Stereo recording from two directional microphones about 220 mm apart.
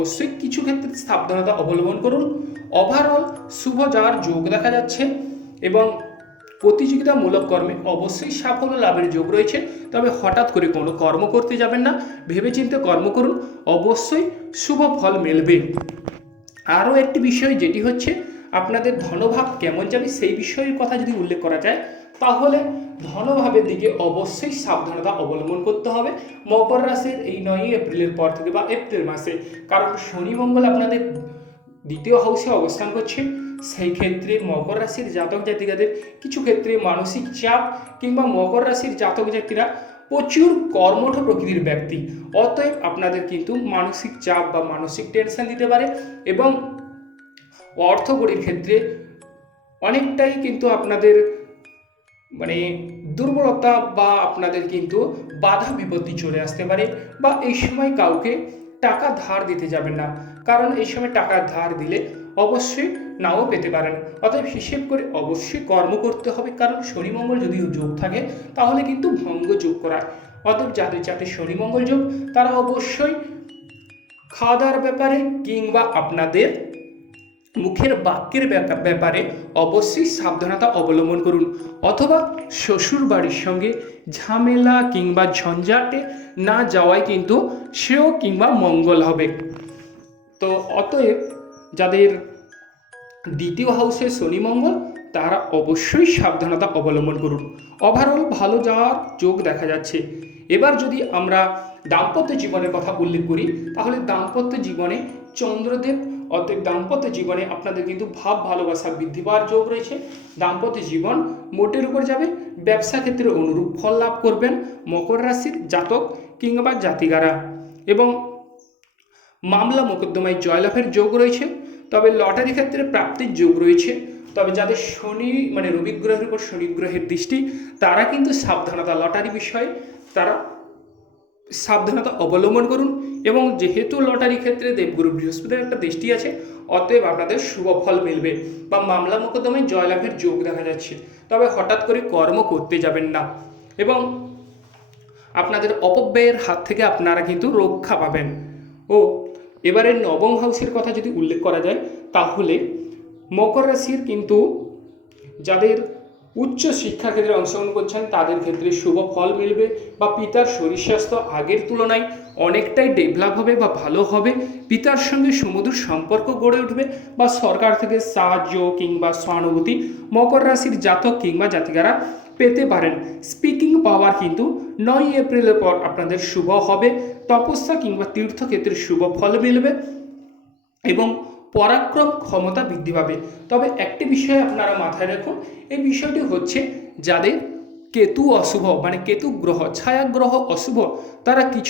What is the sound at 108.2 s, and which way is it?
Speech, 35° left (ahead or behind).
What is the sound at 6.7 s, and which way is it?
Speech, 40° left (ahead or behind).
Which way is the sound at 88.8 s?
45° left (ahead or behind).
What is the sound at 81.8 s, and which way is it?
A man's voice, 40° left (ahead or behind).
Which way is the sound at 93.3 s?
35° left (ahead or behind).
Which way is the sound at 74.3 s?
40° left (ahead or behind).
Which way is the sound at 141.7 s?
55° left (ahead or behind).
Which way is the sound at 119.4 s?
40° left (ahead or behind).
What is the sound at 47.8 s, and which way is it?
Speech, 40° left (ahead or behind).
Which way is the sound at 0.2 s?
45° left (ahead or behind).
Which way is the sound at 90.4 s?
40° left (ahead or behind).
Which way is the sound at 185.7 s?
35° left (ahead or behind).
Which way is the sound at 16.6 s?
40° left (ahead or behind).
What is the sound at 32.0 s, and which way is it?
Speech, 35° left (ahead or behind).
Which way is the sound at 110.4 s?
35° left (ahead or behind).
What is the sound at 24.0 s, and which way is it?
Speech, 35° left (ahead or behind).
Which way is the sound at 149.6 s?
40° left (ahead or behind).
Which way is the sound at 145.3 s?
45° left (ahead or behind).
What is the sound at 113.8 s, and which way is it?
Speech, 40° left (ahead or behind).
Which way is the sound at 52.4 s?
45° left (ahead or behind).